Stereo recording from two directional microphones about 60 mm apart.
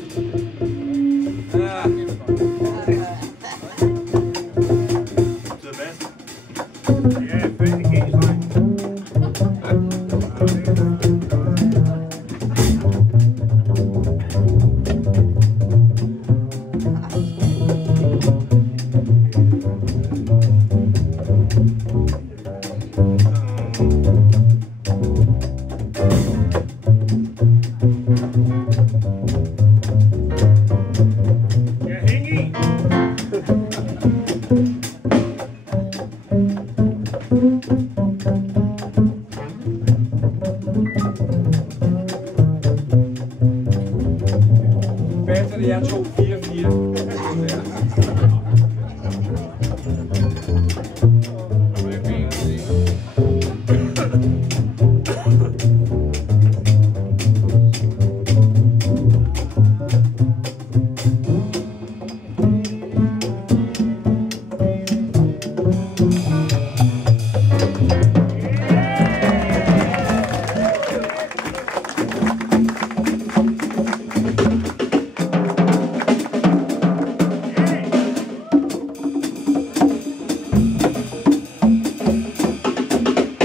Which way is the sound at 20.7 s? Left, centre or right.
Right.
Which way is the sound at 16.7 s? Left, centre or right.
Right.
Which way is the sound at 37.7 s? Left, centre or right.
Right.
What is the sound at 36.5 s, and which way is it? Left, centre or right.
Music, right.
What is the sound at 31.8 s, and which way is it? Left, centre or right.
Music, right.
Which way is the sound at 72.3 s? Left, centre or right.
Centre.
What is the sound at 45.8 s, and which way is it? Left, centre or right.
Speech, right.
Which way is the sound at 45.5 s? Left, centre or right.
Centre.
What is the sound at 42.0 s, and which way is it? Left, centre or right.
Double bass, right.